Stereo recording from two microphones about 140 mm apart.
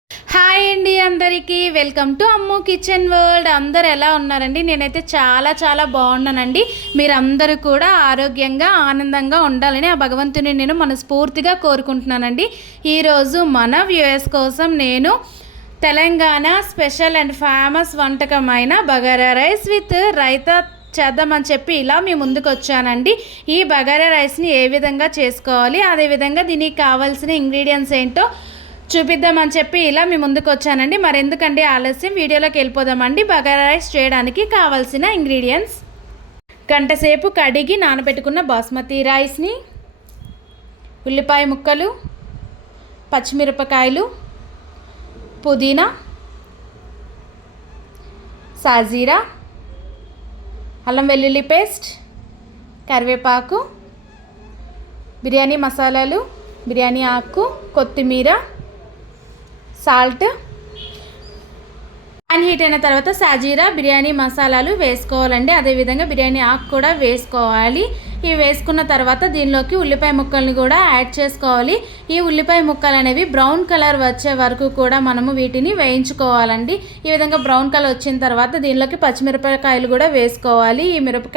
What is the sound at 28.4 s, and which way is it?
A woman's voice, 50° right (ahead or behind).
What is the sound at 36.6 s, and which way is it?
A woman's voice, 55° right (ahead or behind).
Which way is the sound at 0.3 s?
75° right (ahead or behind).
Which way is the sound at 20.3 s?
65° right (ahead or behind).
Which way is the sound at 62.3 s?
50° right (ahead or behind).